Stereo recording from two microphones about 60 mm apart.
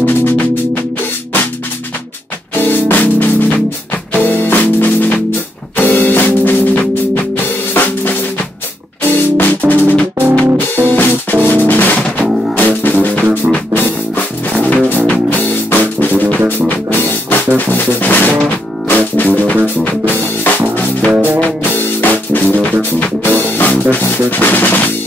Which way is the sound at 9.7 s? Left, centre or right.
Left.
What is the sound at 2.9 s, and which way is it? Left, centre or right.
Music, left.